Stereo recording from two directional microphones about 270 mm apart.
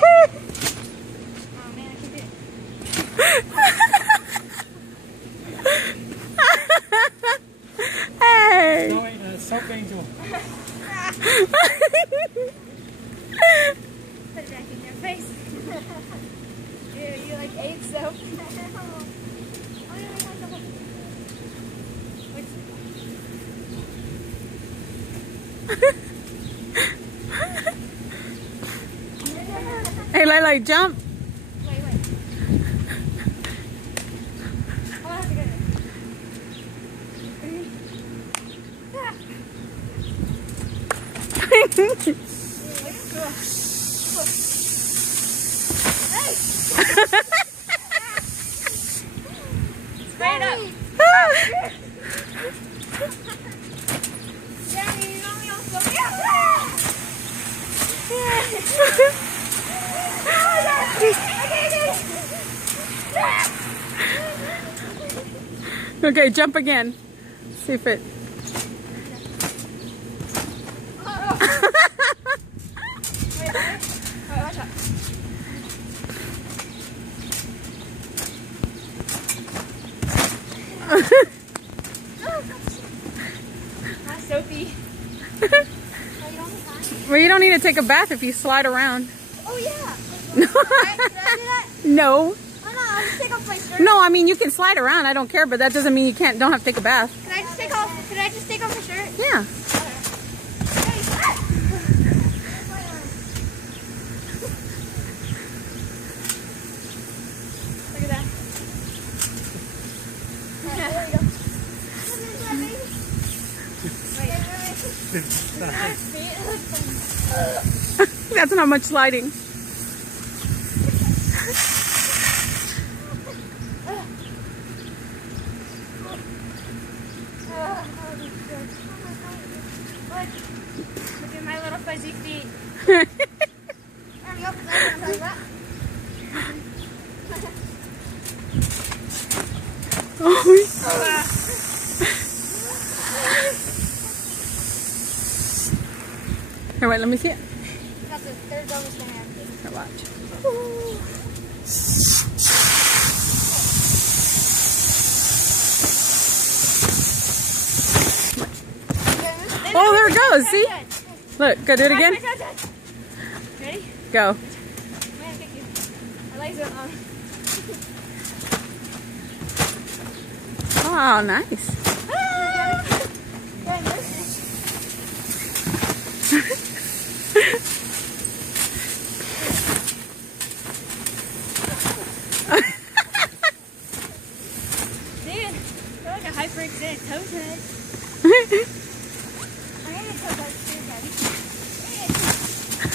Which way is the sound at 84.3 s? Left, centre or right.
Centre.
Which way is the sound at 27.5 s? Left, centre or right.
Centre.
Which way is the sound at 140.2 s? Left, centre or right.
Centre.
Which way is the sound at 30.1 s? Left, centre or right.
Centre.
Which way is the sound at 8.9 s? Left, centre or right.
Right.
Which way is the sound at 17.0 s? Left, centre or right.
Centre.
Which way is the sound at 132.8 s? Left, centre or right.
Centre.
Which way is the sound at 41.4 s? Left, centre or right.
Centre.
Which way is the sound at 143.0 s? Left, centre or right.
Centre.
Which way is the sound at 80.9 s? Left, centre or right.
Centre.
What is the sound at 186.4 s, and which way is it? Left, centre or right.
Vehicle, centre.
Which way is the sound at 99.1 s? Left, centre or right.
Centre.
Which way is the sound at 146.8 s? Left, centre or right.
Centre.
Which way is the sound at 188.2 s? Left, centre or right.
Centre.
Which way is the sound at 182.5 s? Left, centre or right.
Centre.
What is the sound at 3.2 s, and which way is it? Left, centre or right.
Gasp, centre.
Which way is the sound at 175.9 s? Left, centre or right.
Centre.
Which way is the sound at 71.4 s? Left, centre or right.
Centre.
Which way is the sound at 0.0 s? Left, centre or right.
Centre.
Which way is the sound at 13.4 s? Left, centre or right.
Centre.